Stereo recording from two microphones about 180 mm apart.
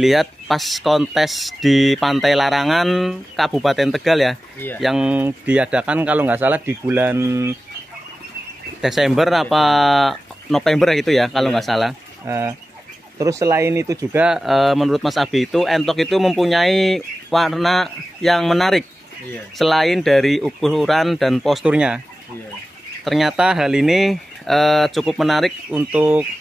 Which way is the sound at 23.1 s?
Centre (ahead or behind).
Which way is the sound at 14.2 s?
Centre (ahead or behind).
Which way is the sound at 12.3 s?
15° right (ahead or behind).